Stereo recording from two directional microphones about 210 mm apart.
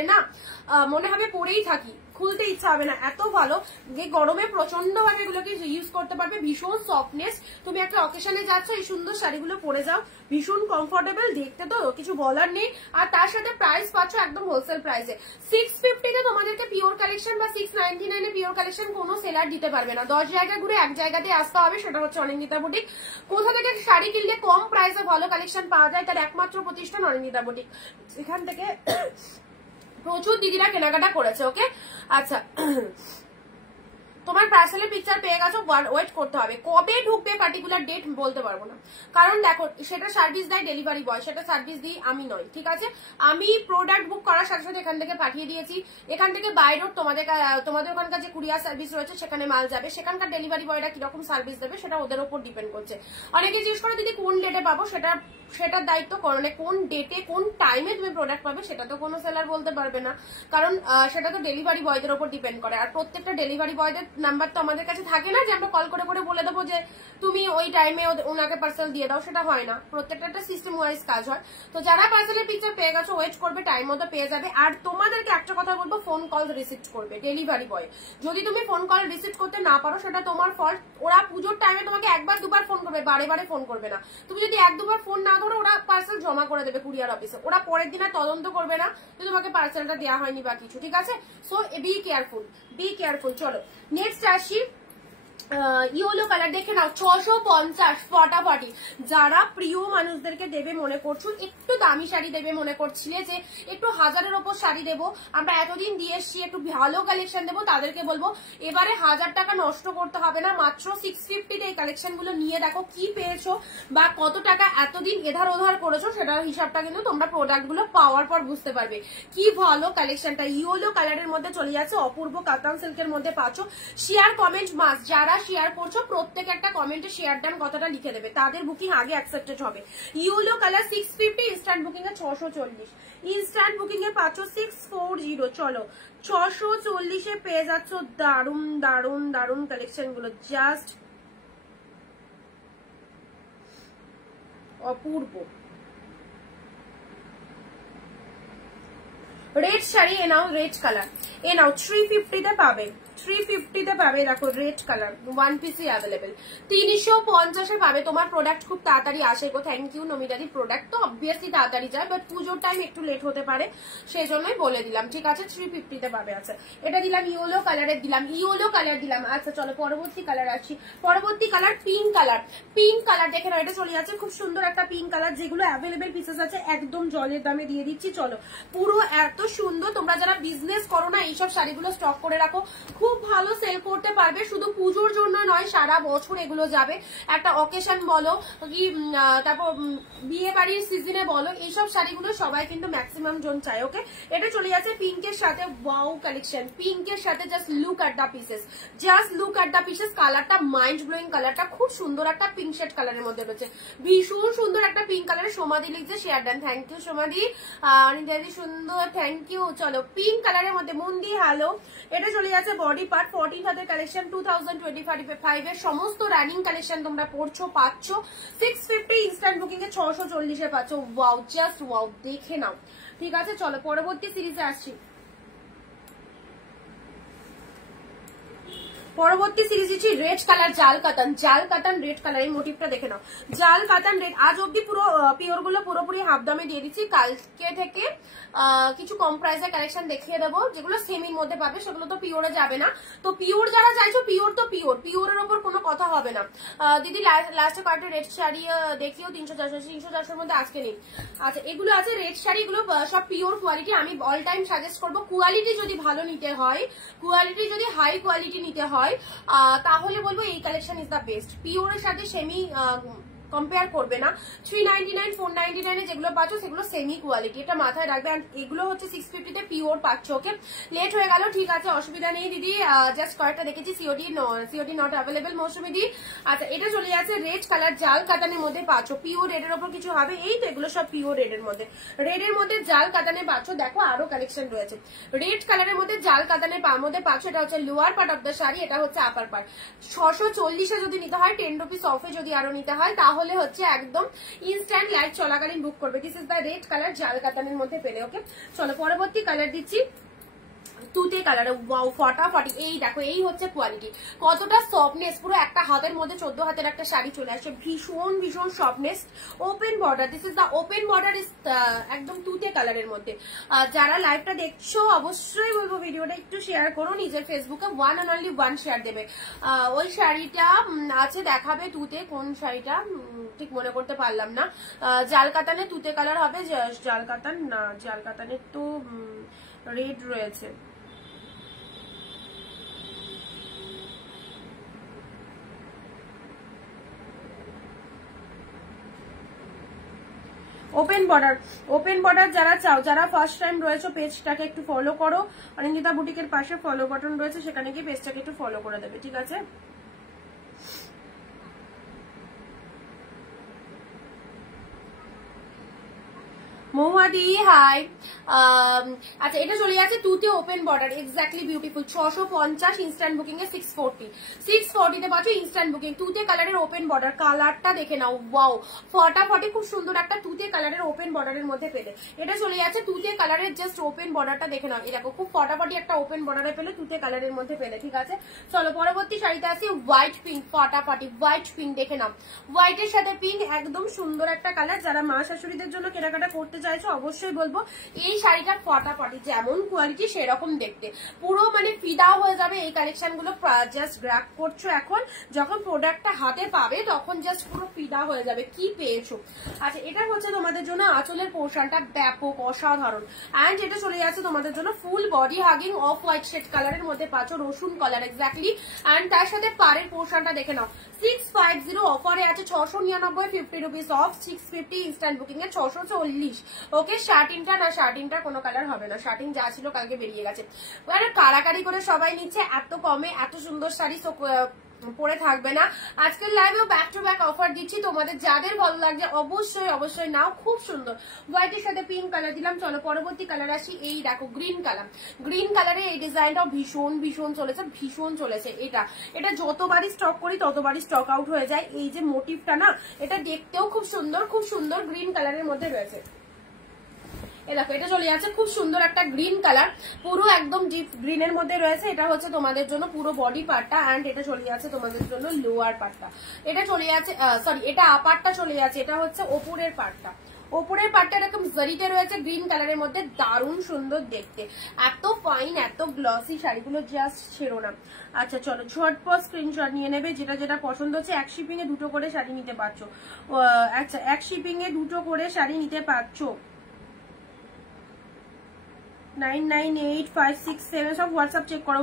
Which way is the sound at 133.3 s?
15° right (ahead or behind).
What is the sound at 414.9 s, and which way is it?
A woman's voice, 15° right (ahead or behind).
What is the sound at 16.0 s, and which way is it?
A woman's voice, 20° right (ahead or behind).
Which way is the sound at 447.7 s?
20° right (ahead or behind).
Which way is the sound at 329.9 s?
10° right (ahead or behind).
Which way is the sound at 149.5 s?
15° right (ahead or behind).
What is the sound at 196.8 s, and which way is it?
A woman's voice, 20° right (ahead or behind).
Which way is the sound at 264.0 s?
20° right (ahead or behind).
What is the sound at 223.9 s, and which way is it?
A woman's voice, 10° right (ahead or behind).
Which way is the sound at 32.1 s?
15° right (ahead or behind).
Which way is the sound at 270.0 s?
15° right (ahead or behind).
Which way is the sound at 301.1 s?
15° right (ahead or behind).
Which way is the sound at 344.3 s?
10° right (ahead or behind).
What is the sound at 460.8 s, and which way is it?
A woman's voice, 15° right (ahead or behind).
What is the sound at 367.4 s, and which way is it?
A woman's voice, 15° right (ahead or behind).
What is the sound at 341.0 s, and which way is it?
A woman's voice, 10° right (ahead or behind).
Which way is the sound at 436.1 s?
15° right (ahead or behind).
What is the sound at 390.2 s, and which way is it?
A woman's voice, 20° right (ahead or behind).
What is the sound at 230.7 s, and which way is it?
A woman's voice, 20° right (ahead or behind).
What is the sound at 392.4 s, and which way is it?
A woman's voice, 20° right (ahead or behind).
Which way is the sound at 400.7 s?
20° right (ahead or behind).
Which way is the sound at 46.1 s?
15° right (ahead or behind).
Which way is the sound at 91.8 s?
15° right (ahead or behind).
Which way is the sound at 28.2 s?
15° right (ahead or behind).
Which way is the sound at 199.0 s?
15° right (ahead or behind).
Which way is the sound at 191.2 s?
20° right (ahead or behind).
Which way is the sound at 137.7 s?
10° right (ahead or behind).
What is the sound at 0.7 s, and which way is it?
A woman's voice, 15° right (ahead or behind).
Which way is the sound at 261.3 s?
15° right (ahead or behind).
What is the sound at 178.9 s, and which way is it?
A woman's voice, 15° right (ahead or behind).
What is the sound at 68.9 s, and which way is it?
A woman's voice, 15° right (ahead or behind).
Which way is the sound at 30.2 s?
15° right (ahead or behind).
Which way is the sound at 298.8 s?
15° right (ahead or behind).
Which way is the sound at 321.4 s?
15° right (ahead or behind).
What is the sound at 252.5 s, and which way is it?
A woman's voice, 20° right (ahead or behind).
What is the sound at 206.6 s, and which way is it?
A woman's voice, 15° right (ahead or behind).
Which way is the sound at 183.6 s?
20° right (ahead or behind).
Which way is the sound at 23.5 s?
20° right (ahead or behind).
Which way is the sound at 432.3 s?
10° right (ahead or behind).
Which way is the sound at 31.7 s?
30° right (ahead or behind).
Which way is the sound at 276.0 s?
20° right (ahead or behind).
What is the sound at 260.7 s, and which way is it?
A woman's voice, 40° right (ahead or behind).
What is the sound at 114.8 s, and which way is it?
A woman's voice, 20° right (ahead or behind).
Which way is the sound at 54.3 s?
15° right (ahead or behind).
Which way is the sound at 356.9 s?
10° right (ahead or behind).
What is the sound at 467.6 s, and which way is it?
A woman's voice, 15° right (ahead or behind).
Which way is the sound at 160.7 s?
20° right (ahead or behind).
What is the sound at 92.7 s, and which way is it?
A woman's voice, 15° right (ahead or behind).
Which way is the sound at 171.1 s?
15° right (ahead or behind).